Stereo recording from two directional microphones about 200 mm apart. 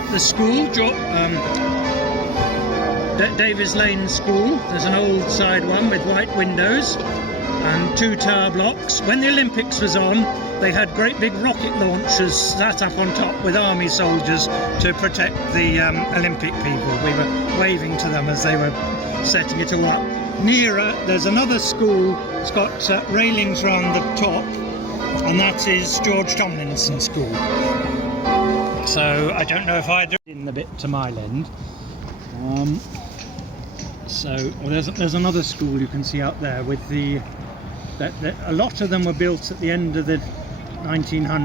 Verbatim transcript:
The school, um, Davies Lane School. There's an old side one with white windows and two tower blocks. When the Olympics was on, they had great big rocket launchers sat up on top with army soldiers to protect the um, Olympic people. We were waving to them as they were setting it all up. Nearer, there's another school. It's got uh, railings round the top, and that is George Tomlinson School. So I don't know if I do in the bit to Mile End. Um, so well, there's there's another school you can see out there with the that, that a lot of them were built at the end of the nineteen hundreds.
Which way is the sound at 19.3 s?
70° left (ahead or behind).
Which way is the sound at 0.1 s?
60° left (ahead or behind).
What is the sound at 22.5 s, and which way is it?
Speech, 55° left (ahead or behind).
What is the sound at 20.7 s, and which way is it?
Music, 70° left (ahead or behind).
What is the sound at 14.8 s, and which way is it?
Speech, 75° left (ahead or behind).